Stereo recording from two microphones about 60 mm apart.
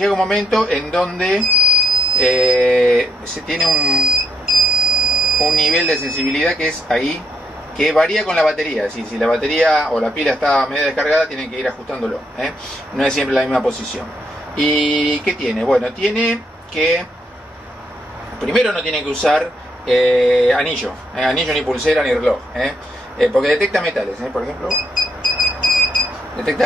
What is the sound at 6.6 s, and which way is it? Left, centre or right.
Speech, centre.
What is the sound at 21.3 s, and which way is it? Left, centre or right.
Speech, centre.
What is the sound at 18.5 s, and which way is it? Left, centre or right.
Speech, centre.